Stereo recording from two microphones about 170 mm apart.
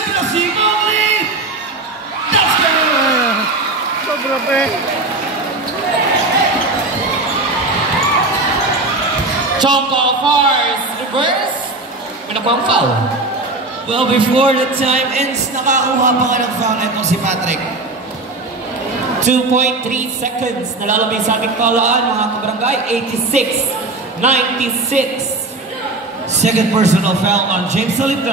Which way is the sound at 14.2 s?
30° right (ahead or behind).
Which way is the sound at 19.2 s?
45° right (ahead or behind).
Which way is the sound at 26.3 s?
40° right (ahead or behind).